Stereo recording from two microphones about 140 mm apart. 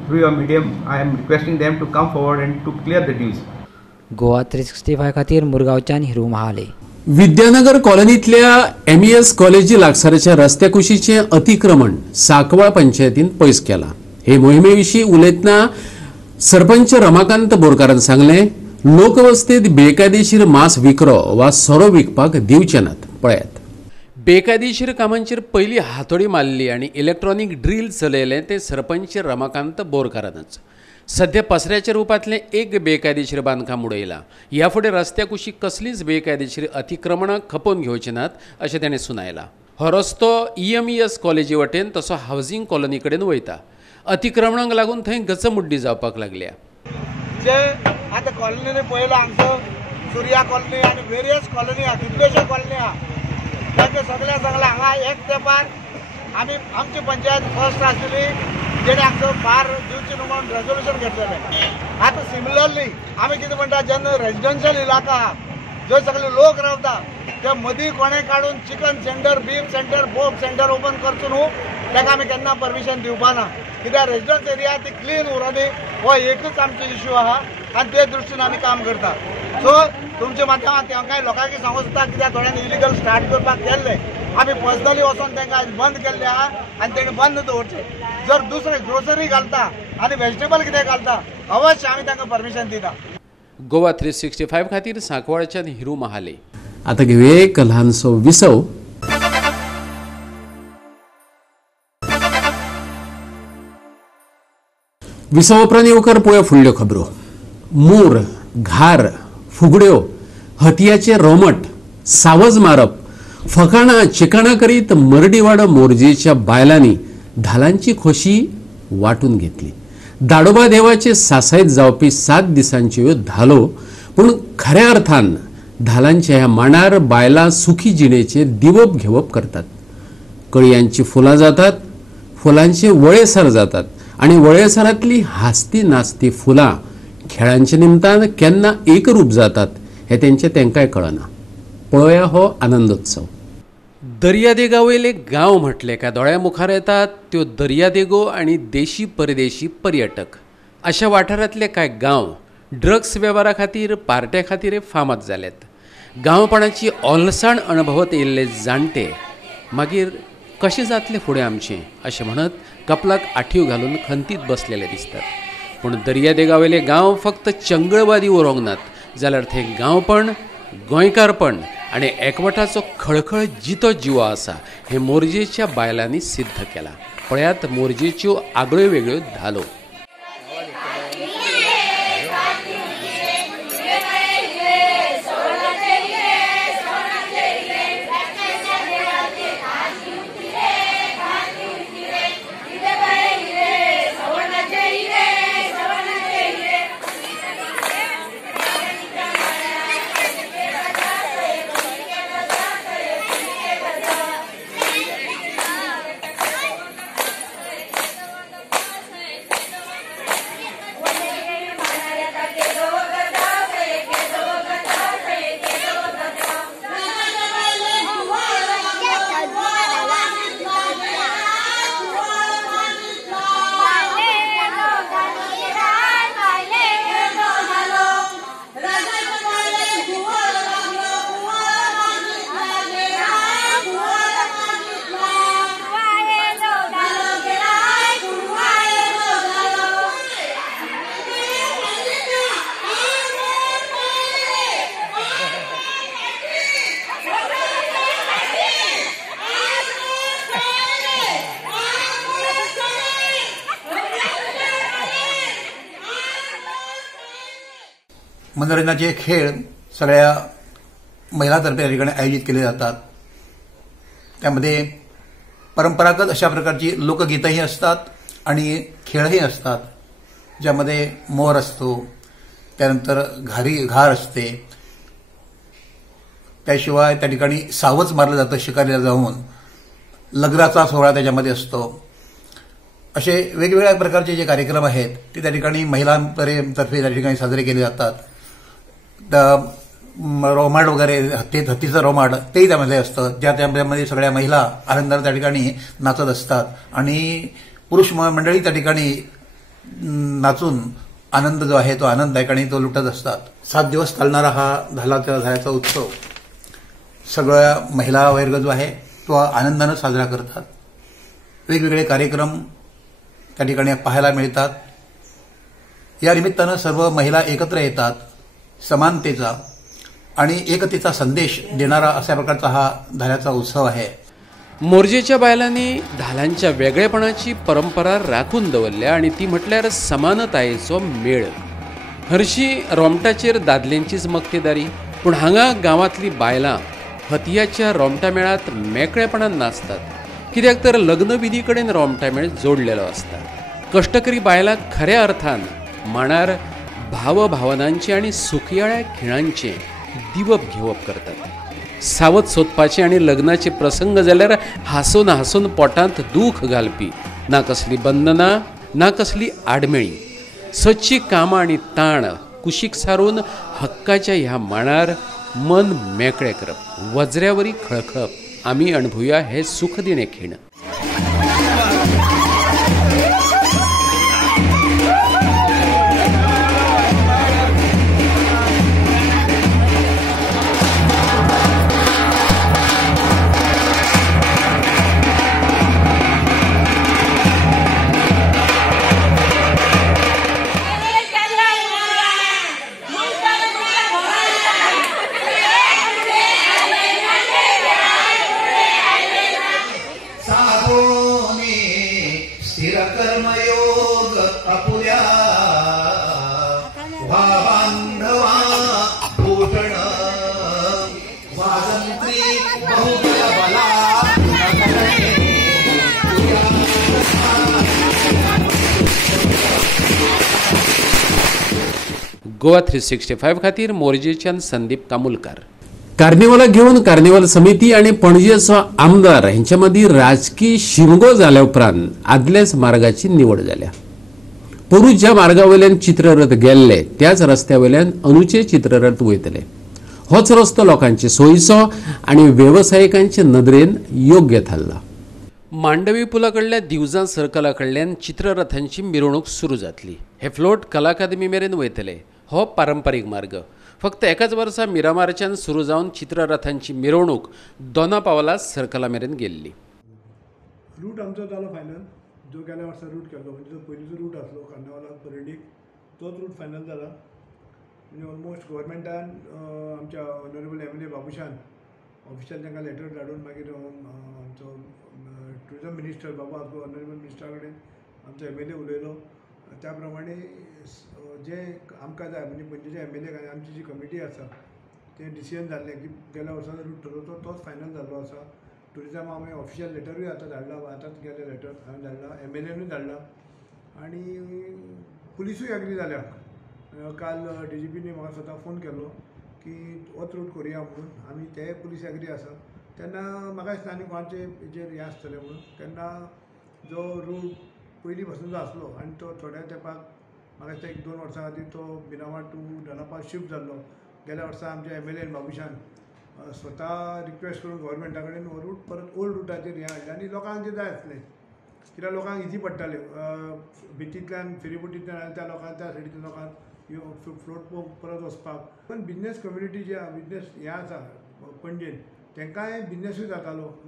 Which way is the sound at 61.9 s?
35° left (ahead or behind).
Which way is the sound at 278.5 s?
Centre (ahead or behind).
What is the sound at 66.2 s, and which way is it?
A man's voice, 5° left (ahead or behind).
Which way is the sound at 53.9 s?
45° left (ahead or behind).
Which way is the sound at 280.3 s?
Centre (ahead or behind).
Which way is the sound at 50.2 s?
45° left (ahead or behind).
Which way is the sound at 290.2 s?
10° left (ahead or behind).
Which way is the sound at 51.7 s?
50° left (ahead or behind).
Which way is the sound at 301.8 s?
Centre (ahead or behind).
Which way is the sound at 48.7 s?
45° left (ahead or behind).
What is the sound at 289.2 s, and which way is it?
A man's voice, centre (ahead or behind).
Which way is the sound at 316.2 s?
5° left (ahead or behind).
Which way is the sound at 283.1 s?
5° right (ahead or behind).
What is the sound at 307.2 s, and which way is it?
A man's voice, 5° left (ahead or behind).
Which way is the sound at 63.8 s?
40° left (ahead or behind).